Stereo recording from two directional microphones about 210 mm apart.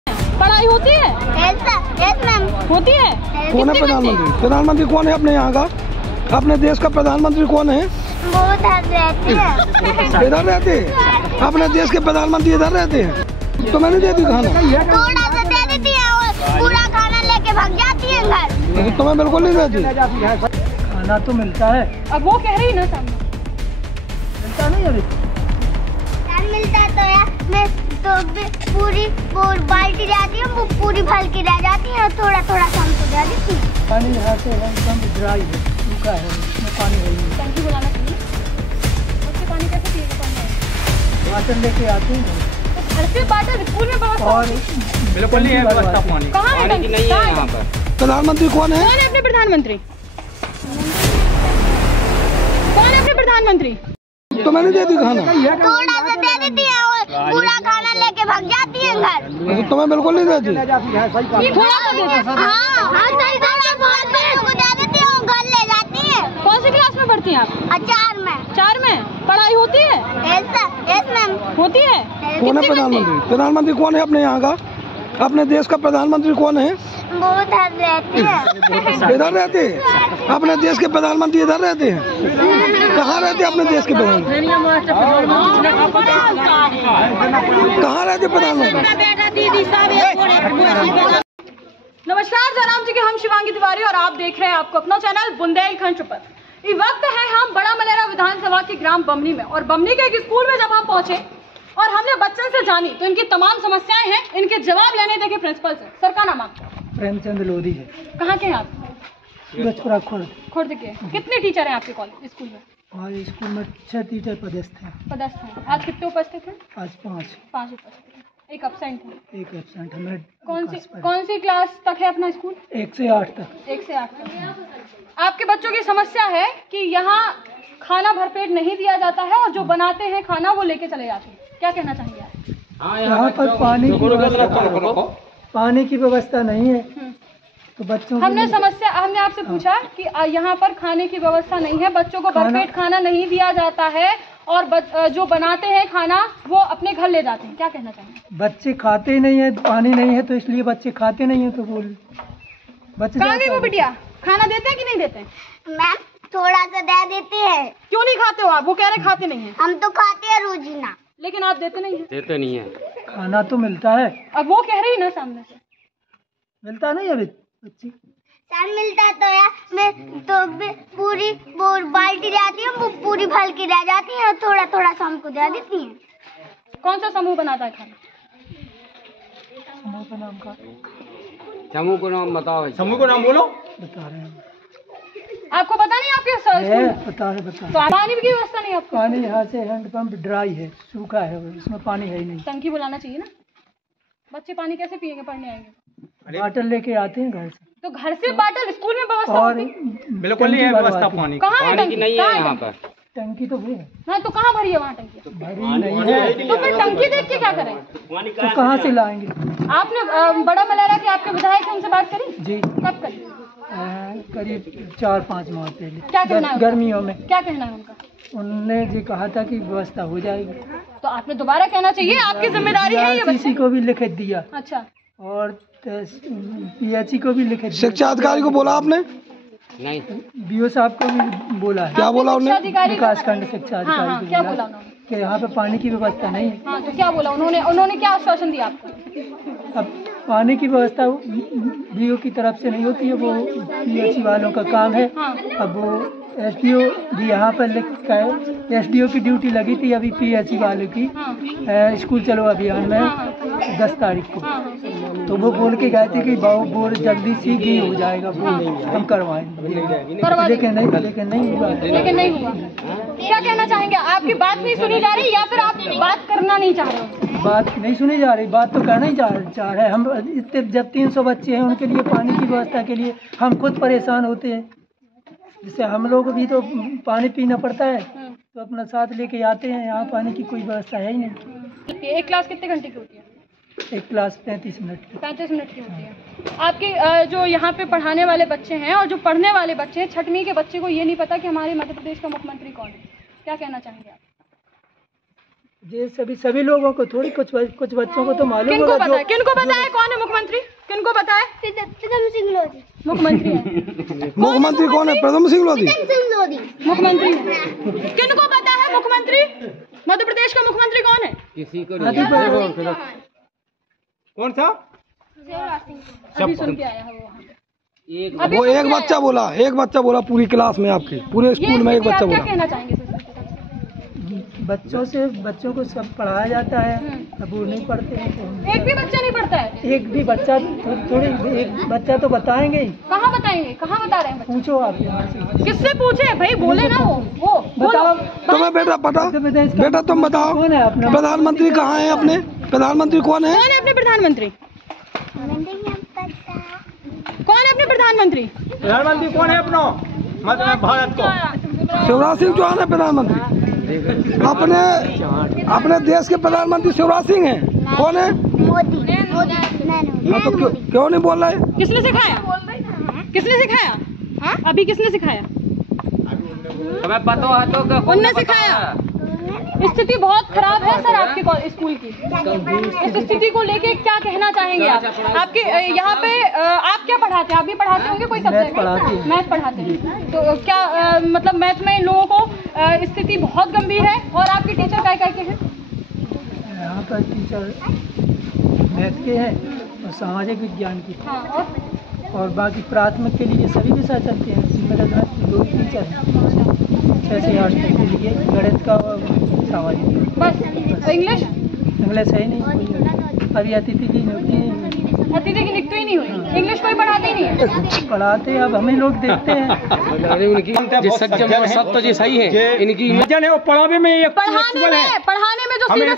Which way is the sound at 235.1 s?
10° left (ahead or behind).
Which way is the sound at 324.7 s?
15° left (ahead or behind).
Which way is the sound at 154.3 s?
15° right (ahead or behind).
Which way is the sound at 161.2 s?
20° left (ahead or behind).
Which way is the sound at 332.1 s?
10° left (ahead or behind).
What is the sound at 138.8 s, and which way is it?
A woman's voice, centre (ahead or behind).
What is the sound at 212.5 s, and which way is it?
A woman's voice, 10° left (ahead or behind).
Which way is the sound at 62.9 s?
55° right (ahead or behind).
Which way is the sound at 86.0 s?
60° left (ahead or behind).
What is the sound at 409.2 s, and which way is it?
A man's voice, 50° left (ahead or behind).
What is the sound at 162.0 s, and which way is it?
A man's voice, 25° left (ahead or behind).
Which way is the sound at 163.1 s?
5° left (ahead or behind).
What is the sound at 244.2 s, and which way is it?
A woman's voice, 10° left (ahead or behind).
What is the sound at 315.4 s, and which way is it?
Speech, 10° right (ahead or behind).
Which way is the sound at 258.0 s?
5° left (ahead or behind).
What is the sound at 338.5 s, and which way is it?
A man's voice, 15° right (ahead or behind).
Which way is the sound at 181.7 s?
30° left (ahead or behind).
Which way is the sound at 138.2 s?
Centre (ahead or behind).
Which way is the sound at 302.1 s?
25° left (ahead or behind).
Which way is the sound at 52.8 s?
55° left (ahead or behind).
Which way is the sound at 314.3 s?
45° left (ahead or behind).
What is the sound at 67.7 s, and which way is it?
Speech, 5° left (ahead or behind).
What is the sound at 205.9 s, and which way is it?
A man's voice, 55° left (ahead or behind).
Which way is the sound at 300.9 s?
5° left (ahead or behind).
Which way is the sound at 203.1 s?
15° left (ahead or behind).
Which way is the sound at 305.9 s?
40° right (ahead or behind).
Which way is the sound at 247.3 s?
10° left (ahead or behind).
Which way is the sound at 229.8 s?
30° left (ahead or behind).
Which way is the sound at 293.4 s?
Centre (ahead or behind).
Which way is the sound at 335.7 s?
Centre (ahead or behind).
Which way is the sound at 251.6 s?
10° left (ahead or behind).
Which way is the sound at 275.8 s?
10° left (ahead or behind).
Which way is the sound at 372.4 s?
50° right (ahead or behind).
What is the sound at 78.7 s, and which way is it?
Speech, 30° left (ahead or behind).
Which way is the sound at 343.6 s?
55° left (ahead or behind).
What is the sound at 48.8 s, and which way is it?
Speech, 55° left (ahead or behind).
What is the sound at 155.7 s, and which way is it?
A woman's voice, 5° left (ahead or behind).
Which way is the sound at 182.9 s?
45° left (ahead or behind).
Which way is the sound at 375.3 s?
Centre (ahead or behind).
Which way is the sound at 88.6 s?
55° left (ahead or behind).